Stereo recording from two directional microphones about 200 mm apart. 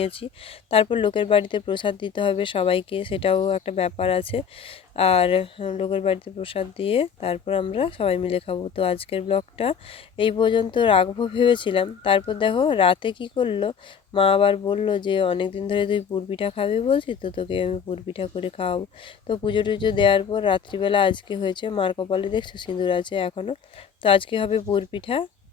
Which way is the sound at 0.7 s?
25° left (ahead or behind).